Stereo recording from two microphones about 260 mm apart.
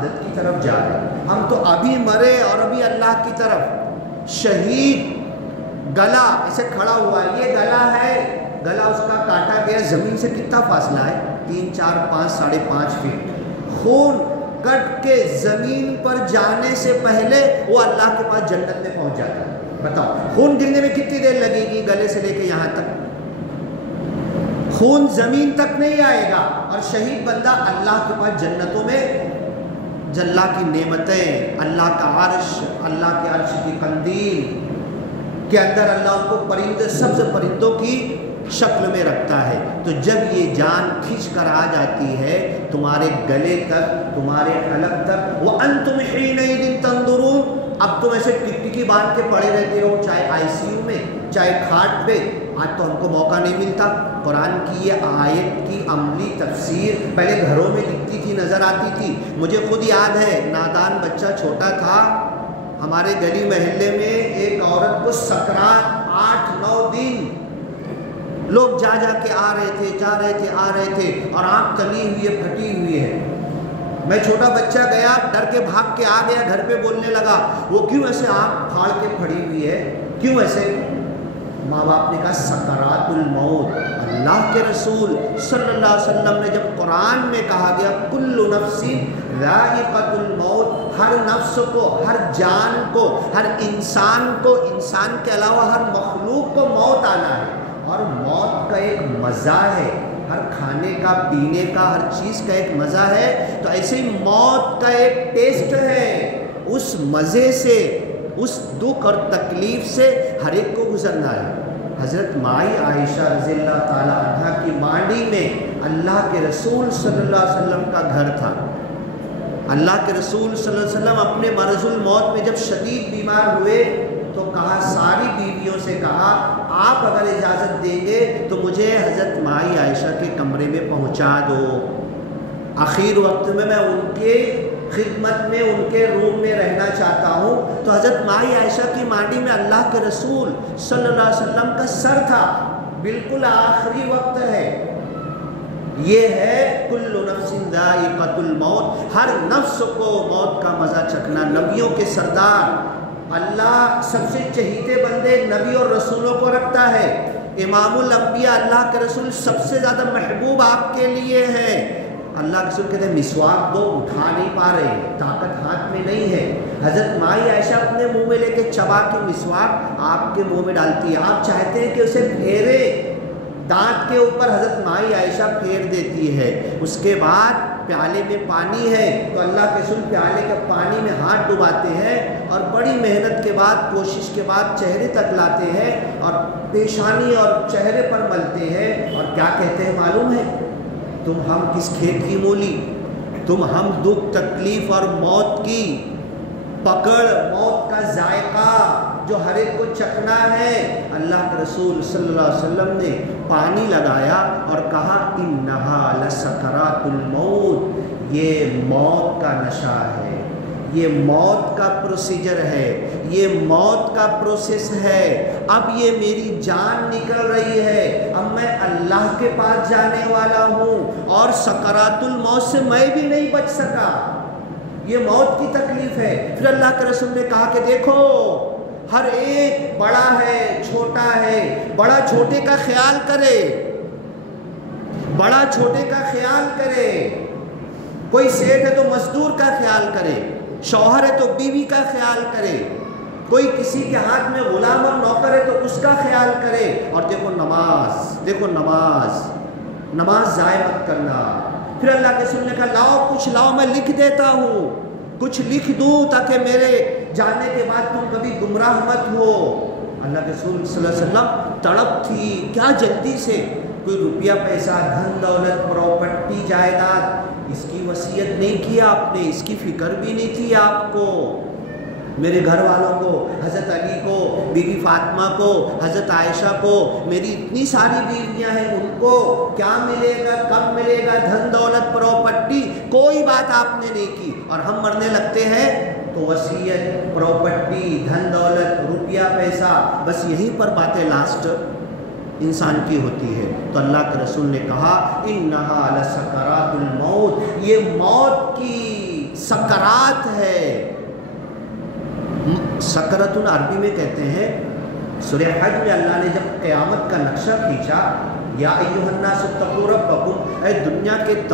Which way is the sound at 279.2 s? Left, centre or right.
Right.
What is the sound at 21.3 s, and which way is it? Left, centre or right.
Speech, right.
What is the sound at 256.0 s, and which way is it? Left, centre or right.
A man's voice, right.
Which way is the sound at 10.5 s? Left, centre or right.
Right.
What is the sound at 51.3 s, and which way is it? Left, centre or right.
Speech, right.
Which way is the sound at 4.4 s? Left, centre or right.
Right.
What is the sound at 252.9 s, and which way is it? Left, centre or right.
A man's voice, right.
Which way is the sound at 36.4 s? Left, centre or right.
Right.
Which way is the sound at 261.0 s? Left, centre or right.
Right.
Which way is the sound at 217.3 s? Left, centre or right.
Right.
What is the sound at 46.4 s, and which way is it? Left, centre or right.
Music, right.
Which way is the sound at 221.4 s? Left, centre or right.
Right.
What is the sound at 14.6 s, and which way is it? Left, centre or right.
A man's voice, right.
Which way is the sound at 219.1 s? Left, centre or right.
Right.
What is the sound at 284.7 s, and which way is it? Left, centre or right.
Speech, right.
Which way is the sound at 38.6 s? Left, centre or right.
Right.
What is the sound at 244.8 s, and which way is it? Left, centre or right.
A man's voice, right.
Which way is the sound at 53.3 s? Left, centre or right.
Right.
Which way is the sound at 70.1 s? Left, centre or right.
Right.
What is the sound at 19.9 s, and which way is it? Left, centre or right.
A man's voice, right.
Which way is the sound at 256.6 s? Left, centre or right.
Right.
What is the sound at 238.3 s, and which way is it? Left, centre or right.
Speech, right.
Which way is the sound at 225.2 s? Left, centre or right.
Right.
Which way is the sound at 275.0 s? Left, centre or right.
Right.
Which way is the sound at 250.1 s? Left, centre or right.
Right.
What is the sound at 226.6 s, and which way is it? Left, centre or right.
A man's voice, right.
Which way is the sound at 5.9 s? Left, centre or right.
Right.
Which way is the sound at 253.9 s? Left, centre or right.
Right.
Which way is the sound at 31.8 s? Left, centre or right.
Right.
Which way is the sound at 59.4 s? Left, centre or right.
Right.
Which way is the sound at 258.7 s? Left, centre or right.
Right.